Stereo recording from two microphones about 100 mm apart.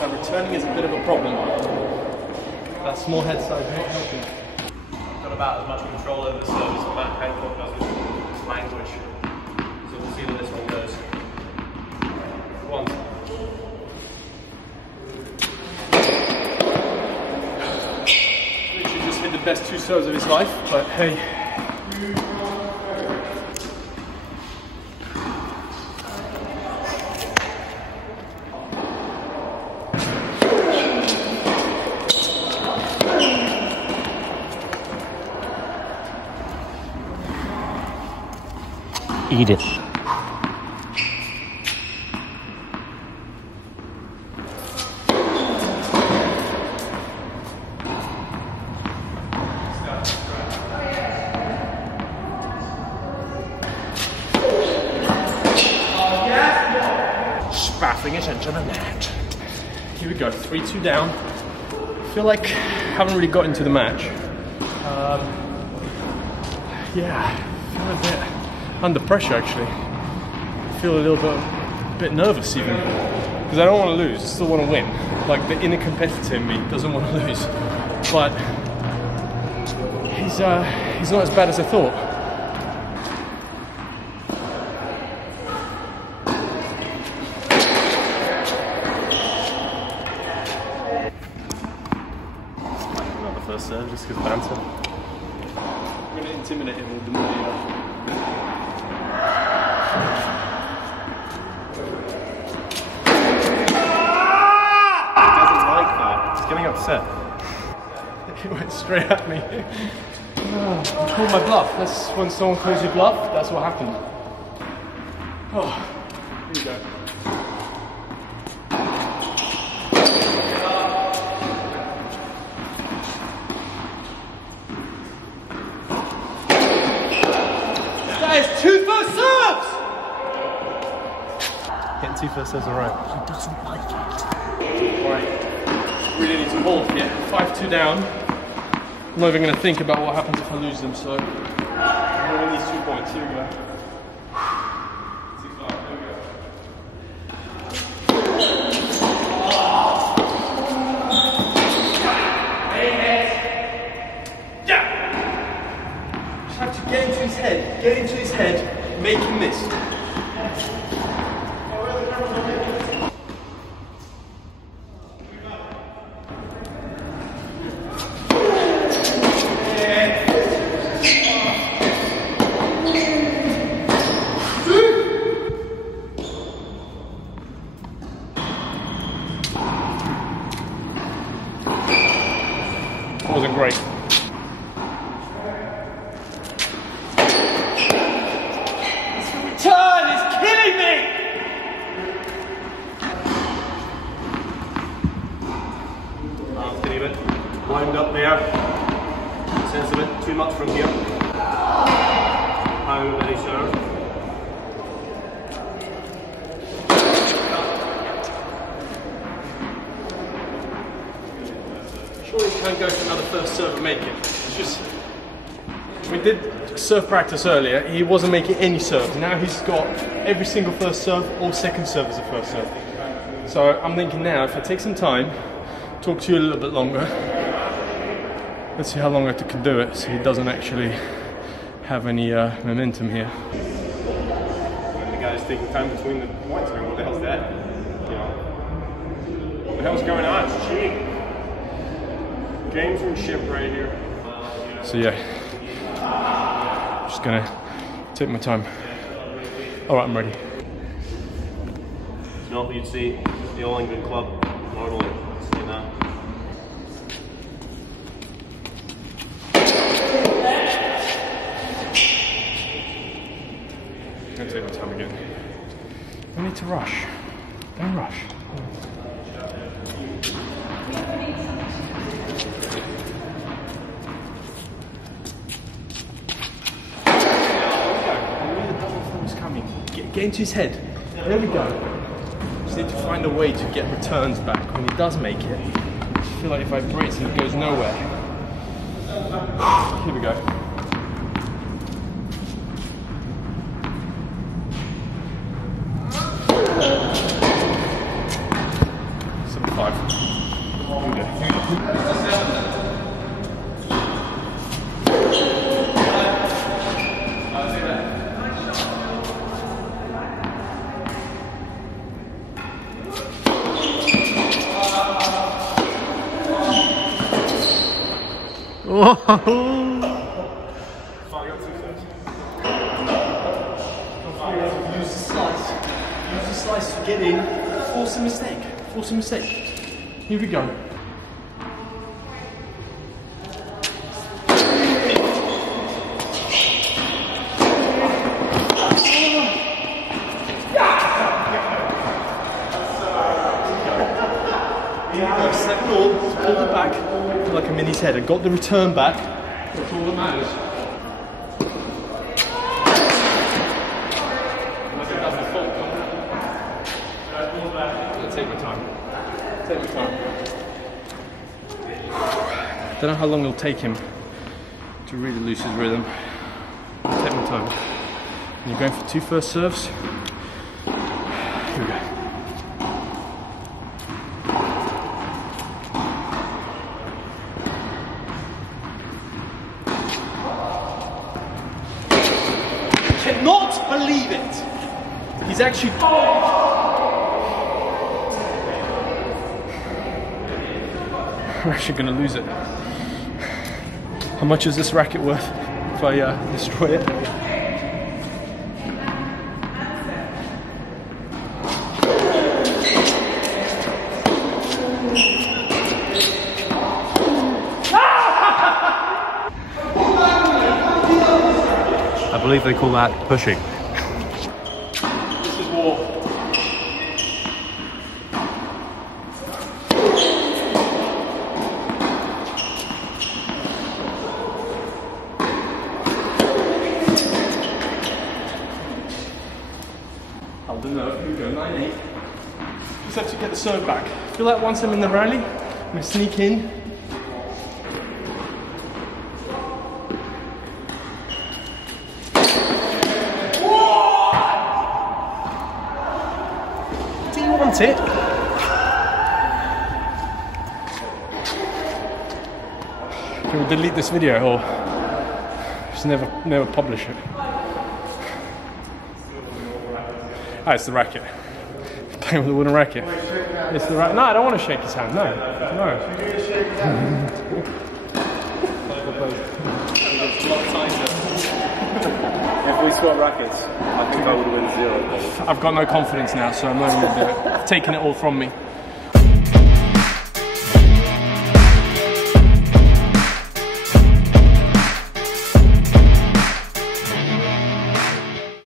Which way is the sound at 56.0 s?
15° right (ahead or behind).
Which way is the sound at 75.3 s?
15° left (ahead or behind).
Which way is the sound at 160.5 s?
15° left (ahead or behind).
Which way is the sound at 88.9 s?
15° right (ahead or behind).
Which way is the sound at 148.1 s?
20° right (ahead or behind).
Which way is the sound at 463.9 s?
15° left (ahead or behind).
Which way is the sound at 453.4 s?
15° left (ahead or behind).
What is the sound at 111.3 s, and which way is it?
Speech, 15° right (ahead or behind).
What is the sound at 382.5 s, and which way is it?
Basketball bounce, 15° right (ahead or behind).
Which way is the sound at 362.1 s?
10° left (ahead or behind).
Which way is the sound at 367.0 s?
20° left (ahead or behind).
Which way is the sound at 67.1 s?
Centre (ahead or behind).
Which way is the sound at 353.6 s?
15° left (ahead or behind).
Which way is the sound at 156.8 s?
15° left (ahead or behind).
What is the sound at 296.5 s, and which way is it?
Basketball bounce, 5° right (ahead or behind).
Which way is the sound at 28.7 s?
15° left (ahead or behind).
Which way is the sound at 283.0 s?
5° left (ahead or behind).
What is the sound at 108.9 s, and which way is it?
A man's voice, 5° right (ahead or behind).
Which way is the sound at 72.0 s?
5° left (ahead or behind).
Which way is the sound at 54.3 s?
10° left (ahead or behind).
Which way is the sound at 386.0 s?
25° left (ahead or behind).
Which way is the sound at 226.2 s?
5° right (ahead or behind).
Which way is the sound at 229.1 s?
Centre (ahead or behind).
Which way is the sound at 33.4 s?
15° left (ahead or behind).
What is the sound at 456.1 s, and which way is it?
Speech, 5° left (ahead or behind).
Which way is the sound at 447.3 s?
Centre (ahead or behind).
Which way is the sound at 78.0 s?
Centre (ahead or behind).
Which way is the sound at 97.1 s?
20° left (ahead or behind).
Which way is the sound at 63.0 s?
5° right (ahead or behind).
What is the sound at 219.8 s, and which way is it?
A woman's voice, 15° left (ahead or behind).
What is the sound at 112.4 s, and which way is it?
Speech, 15° left (ahead or behind).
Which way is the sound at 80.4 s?
10° left (ahead or behind).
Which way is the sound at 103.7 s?
15° right (ahead or behind).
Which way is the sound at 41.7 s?
10° left (ahead or behind).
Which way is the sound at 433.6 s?
15° right (ahead or behind).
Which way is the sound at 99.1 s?
15° left (ahead or behind).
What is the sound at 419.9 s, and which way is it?
Basketball bounce, 10° left (ahead or behind).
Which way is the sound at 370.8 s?
15° left (ahead or behind).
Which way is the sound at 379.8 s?
15° left (ahead or behind).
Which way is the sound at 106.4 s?
5° right (ahead or behind).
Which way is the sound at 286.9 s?
10° left (ahead or behind).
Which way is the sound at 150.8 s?
15° right (ahead or behind).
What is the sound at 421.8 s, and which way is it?
Fireworks, 20° left (ahead or behind).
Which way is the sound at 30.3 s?
15° right (ahead or behind).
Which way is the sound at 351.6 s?
15° left (ahead or behind).